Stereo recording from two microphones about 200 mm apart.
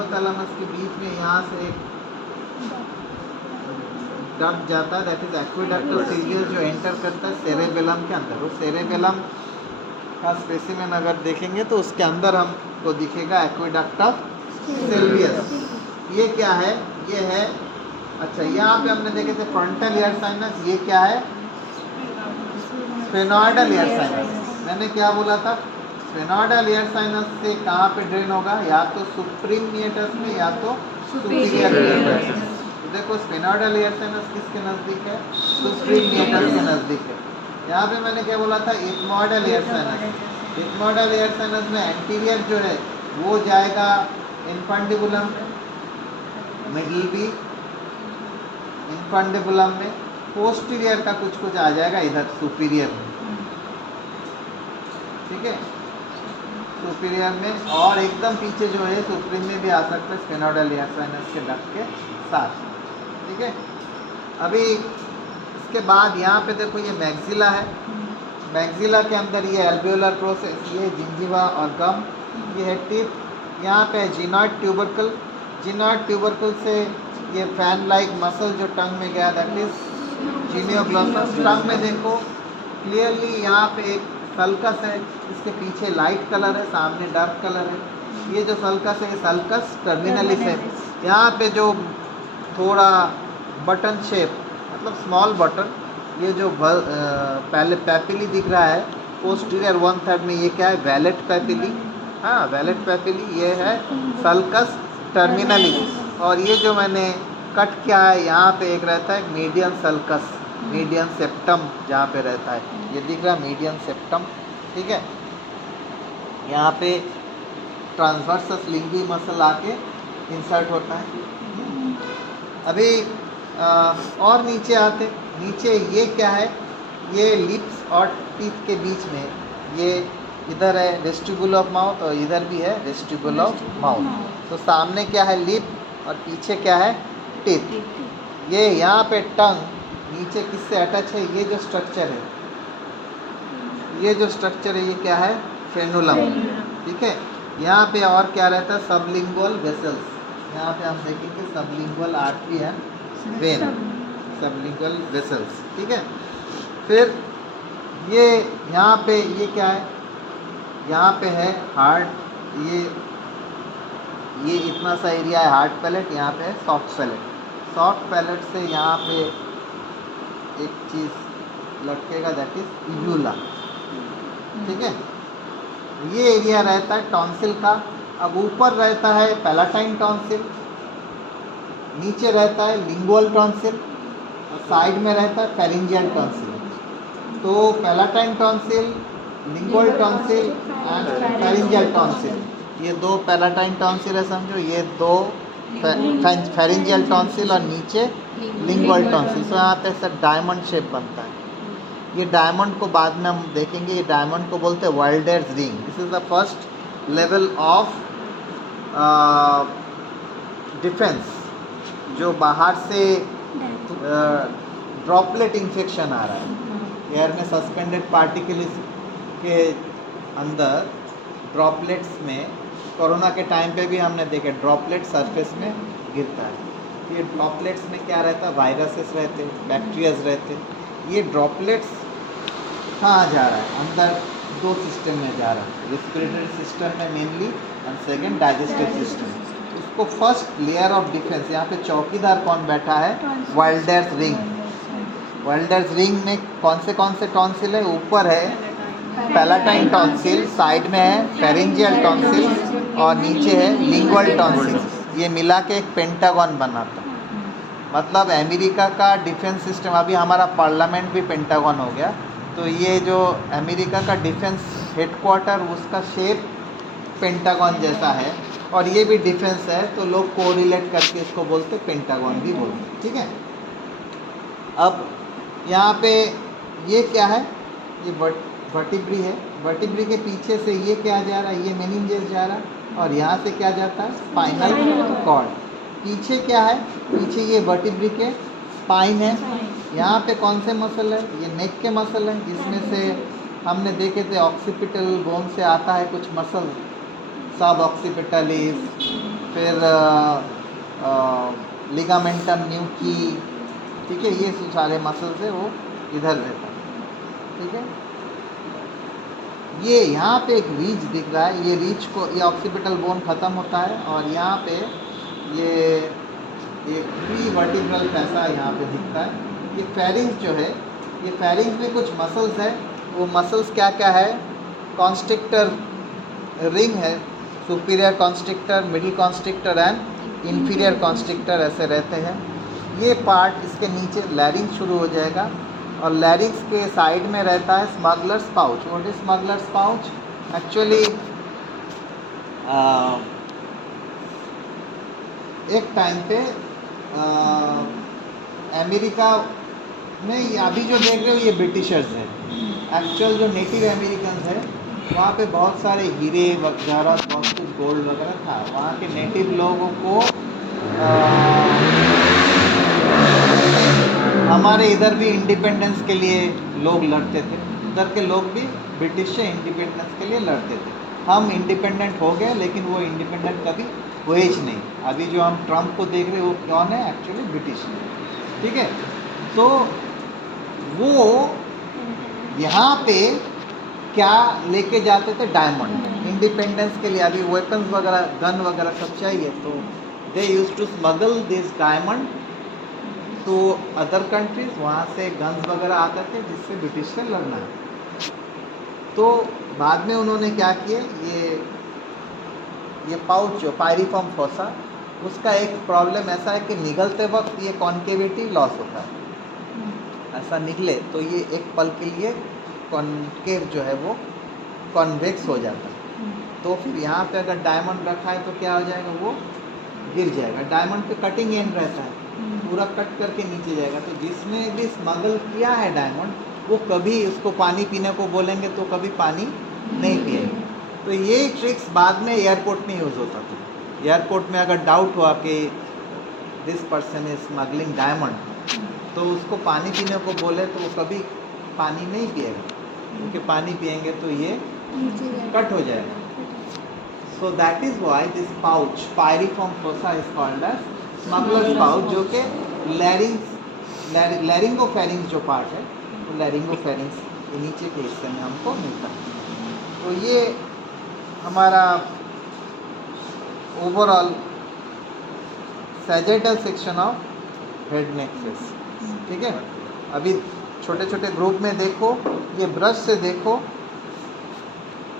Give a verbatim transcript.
Thalamus के बीच में यहाँ से एक डक्ट जाता है, दैट इज एक्विडक्टल सीरियस, जो एंटर करता है सेरेबेलम के अंदर। वो सेरेबेलम का स्पेसिमेन अगर देखेंगे तो उसके अंदर हमको दिखेगा एक्विडक्ट ऑफ सिल्वियस। ये क्या है? ये है, अच्छा यहाँ पे हमने देखे थे फ्रंटल एयर साइनस, ये क्या है? स्फेनॉइडल एयर साइनस। मैंने क्या बोला था? स्फेनॉइडल एयर साइनस से कहाँ पे ड्रेन होगा? या तो सुप्रीम मीएटस में या तो सुपीरियर मीएटस में। तो देखो स्फेनॉइडल एयर साइनस किसके नज़दीक है? सुप्रीम मीएटस के नज़दीक है। यहाँ पे मैंने क्या बोला था? Ethmoidal air sinus. Ethmoidal air sinus में एंटीरियर जो है वो जाएगा इन्फंडिबुलम में, मिडिल भी इन्फंडिबुलम में, पोस्टीरियर का कुछ कुछ आ जाएगा इधर सुपीरियर में, ठीक है, सुपीरियर में, और एकदम पीछे जो है सुप्रीम में भी आ सकता है स्फेनॉइडल एयर साइनस के डक्ट के साथ, ठीक है। अभी इसके बाद यहाँ पे देखो ये मैक्सिला है, मैक्सिला के अंदर ये एल्वेओलर प्रोसेस, ये जिंजिवा और गम, ये है टिप, यहाँ पे जिनॉइड ट्यूबरकल, जिनॉइड ट्यूबरकल से ये फैन लाइक मसल जो टंग में गया, दैट इज जीनियोग्लॉसस। टंग में देखो क्लियरली यहाँ पे एक सल्कस है, इसके पीछे लाइट कलर है, सामने डार्क कलर है। ये जो सल्कस है, सल्कस टर्मिनलिस है। यहाँ पे जो थोड़ा बटन शेप, मतलब स्मॉल बटन, ये जो पहले पैपिली दिख रहा है पोस्टीरियर वन थर्ड में, ये क्या है? वैलेट पैपिली, हाँ वैलेट पैपिली, ये है सल्कस टर्मिनलिस। और ये जो मैंने कट किया है, यहाँ पे एक रहता है मीडियन सल्कस, मीडियन सेप्टम जहाँ पे रहता है, ये दिख रहा है मीडियन सेप्टम, ठीक है। यहाँ पे ट्रांसवर्सस लिंग्वी मसल आके इंसर्ट होता है। अभी आ, और नीचे आते, नीचे ये क्या है? ये लिप्स और टीथ के बीच में, ये इधर है वेस्टिब्यूल ऑफ माउथ और इधर भी है वेस्टिब्यूल ऑफ माउथ। तो सामने क्या है? लिप, और पीछे क्या है? टीथ। ये यहाँ पे टंग नीचे किससे अटैच है? ये जो स्ट्रक्चर है, ये जो स्ट्रक्चर है, ये क्या है? फ्रेनुलम, ठीक है। यहाँ पे और क्या रहता है? सबलिंगुअल वेसल्स, यहाँ पे हम देखेंगे सबलिंगुअल आर्टरी है, वेन, सबलिंगुअल वेसल्स, ठीक है। फिर ये यहाँ पे ये क्या है? यहाँ पे है हार्ड, ये ये इतना सा एरिया है हार्ड पैलेट, यहाँ पे है सॉफ्ट पैलेट। सॉफ्ट पैलेट से यहाँ पे एक चीज़ लटकेगा, दैट इज इव्यूला, ठीक है। ये एरिया रहता है टॉन्सिल का। अब ऊपर रहता है पैलाटाइन टॉन्सिल, नीचे रहता है लिंगुअल टॉन्सिल, और साइड में रहता है फेरिंजियल टॉन्सिल। तो palatine tonsil, lingual tonsil and pharyngeal tonsil, ये दो पैलाटाइन टॉन्सिल है समझो, ये दो फेरिंजियल टॉन्सिल और नीचे लिंगुअल टॉन्सिल। तो यहाँ पे ऐसा डायमंड शेप बनता है। ये डायमंड को बाद में हम देखेंगे, ये डायमंड को बोलते हैं Wilders ring. This is the first level of defence, जो बाहर से ड्रॉपलेट इन्फेक्शन आ रहा है, एयर में सस्पेंडेड पार्टिकल्स के अंदर ड्रॉपलेट्स में, कोरोना के टाइम पे भी हमने देखे ड्रॉपलेट सरफेस में गिरता है। ये ड्रॉपलेट्स में क्या रहता है? वायरसेस रहते, बैक्टीरियाज रहते। ये ड्रॉपलेट्स कहाँ जा रहा है? अंदर दो सिस्टम में जा रहा है, रेस्पिरेटरी सिस्टम में मेनली सेकेंड डाइजेस्टिव सिस्टम। उसको फर्स्ट लेयर ऑफ डिफेंस, यहाँ पे चौकीदार कौन बैठा है? Wilders ring. वाइल्डर्स रिंग में कौन से कौन से टॉन्सिल है? ऊपर है पैलाटाइन टॉन्सिल, साइड में है फेरिंजियल टॉन्सिल और नीचे है लिंगुअल टॉन्सिल। ये मिला के एक पेंटागन बनाता है। मतलब अमेरिका का डिफेंस सिस्टम, अभी हमारा पार्लियामेंट भी पेंटागन हो गया, तो ये जो अमेरिका का डिफेंस हेडक्वार्टर उसका शेप पेंटागन जैसा है और ये भी डिफेंस है, तो लोग कोरिलेट करके इसको बोलते पेंटागन भी बोलते। ठीक है, अब यहाँ पे ये क्या है? ये वर्टिब्री है। वर्टिब्री के पीछे से ये क्या जा रहा है? ये मेनिंजेस जा रहा है और यहाँ से क्या जाता है? Spinal cord. पीछे क्या है? पीछे ये वर्टिब्री के स्पाइन है। यहाँ पे कौन से मसल है? ये नेक के मसल है। इसमें से हमने देखे थे ऑक्सीपिटल बोन से आता है कुछ मसल, सब ऑक्सीपिटलिस, फिर लिगामेंटम न्यूकी, ठीक है, ये सारे मसल से वो इधर रहता है। ठीक है, ये यहाँ पे एक रीच दिख रहा है। ये रीच को, ये ऑक्सीपिटल बोन ख़त्म होता है और यहाँ पे ये एक प्री वर्टिब्रल फैसा यहाँ पे दिखता है। ये फेरिंग्स जो है, ये फेरिंग्स में कुछ मसल्स है। वो मसल्स क्या क्या है? कॉन्स्ट्रिक्टर रिंग है, superior constrictor, middle constrictor and inferior constrictor ऐसे रहते हैं। ये पार्ट इसके नीचे लैरिंक्स शुरू हो जाएगा और लैरिंक्स के साइड में रहता है smugglers pouch. What is smugglers pouch? Actually एक टाइम पे आ, अमेरिका में, अभी जो देख रहे हो ये ब्रिटिशर्स हैं। एक्चुअल जो नेटिव अमेरिकन है वहाँ पे बहुत सारे हीरे वगैरह, बहुत कुछ गोल्ड वगैरह था। वहाँ के नेटिव लोगों को आ, हमारे इधर भी इंडिपेंडेंस के लिए लोग लड़ते थे, इधर के लोग भी ब्रिटिश से इंडिपेंडेंस के लिए लड़ते थे। हम इंडिपेंडेंट हो गए लेकिन वो इंडिपेंडेंट कभी हुए ही नहीं। अभी जो हम ट्रम्प को देख रहे हैं वो कौन है? Actually British. ठीक है, तो वो यहाँ पे क्या लेके जाते थे? डायमंड। इंडिपेंडेंस के लिए अभी वेपन्स वगैरह, गन वगैरह सब चाहिए, तो दे use to smuggle this diamond तो अदर कंट्रीज। वहाँ से गन्स वगैरह आते थे जिससे ब्रिटिश से लड़ना है। तो बाद में उन्होंने क्या किए? ये ये पाउच जो पायरिफॉर्म फोसा, उसका एक प्रॉब्लम ऐसा है कि निगलते वक्त ये कॉन्केविटी लॉस होता है। ऐसा निकले तो ये एक पल के लिए कॉन्केव जो है वो कॉन्वेक्स हो जाता है। तो फिर यहाँ पे अगर डायमंड रखा है तो क्या हो जाएगा? वो गिर जाएगा। डायमंड पे कटिंग एंड रहता है, पूरा कट करके नीचे जाएगा। तो जिसने भी स्मगल किया है डायमंड वो कभी उसको पानी पीने को बोलेंगे तो कभी पानी नहीं पिएगा। तो ये ट्रिक्स बाद में एयरपोर्ट में यूज़ होता था। एयरपोर्ट में अगर डाउट हुआ कि this person is smuggling diamond तो उसको पानी पीने को बोले तो वो कभी पानी नहीं पिएगा, क्योंकि पानी पिएंगे तो ये कट हो जाएगा। So that is why this pouch पायरिफॉर्म fossa is called as smugglers pouch, जो कि लैरिंग्स लैरिंगोफेरिंग्स जो पार्ट है वो लैरिंगोफेरिंग्स के नीचे के हिस्से में हमको मिलता है। तो ये हमारा overall sagittal section of head neck face. ठीक है, अभी छोटे छोटे ग्रुप में देखो, ये ब्रश से देखो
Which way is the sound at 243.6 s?
15° right (ahead or behind).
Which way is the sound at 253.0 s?
5° right (ahead or behind).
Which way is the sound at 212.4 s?
10° right (ahead or behind).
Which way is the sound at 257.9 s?
Centre (ahead or behind).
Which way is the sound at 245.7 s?
20° right (ahead or behind).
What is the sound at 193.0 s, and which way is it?
Speech, 30° right (ahead or behind).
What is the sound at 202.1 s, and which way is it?
Speech, 15° right (ahead or behind).